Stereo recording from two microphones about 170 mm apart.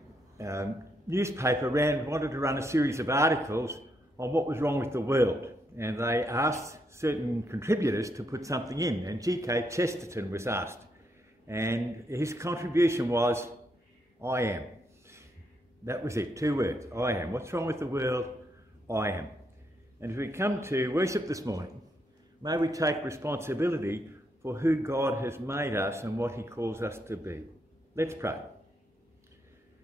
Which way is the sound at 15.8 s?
15° right (ahead or behind).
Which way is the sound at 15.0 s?
15° right (ahead or behind).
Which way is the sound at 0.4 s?
15° right (ahead or behind).